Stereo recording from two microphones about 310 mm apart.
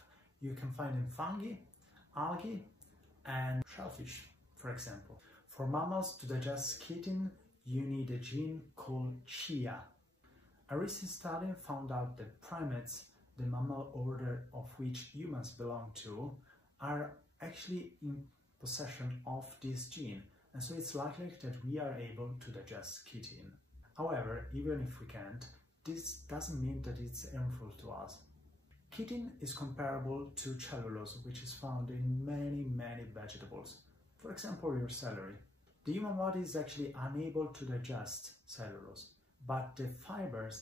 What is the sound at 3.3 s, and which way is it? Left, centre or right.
Speech, centre.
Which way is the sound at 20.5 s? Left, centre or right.
Centre.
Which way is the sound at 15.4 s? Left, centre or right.
Centre.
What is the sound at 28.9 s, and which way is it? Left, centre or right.
Speech, centre.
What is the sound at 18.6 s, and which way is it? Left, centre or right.
Speech, centre.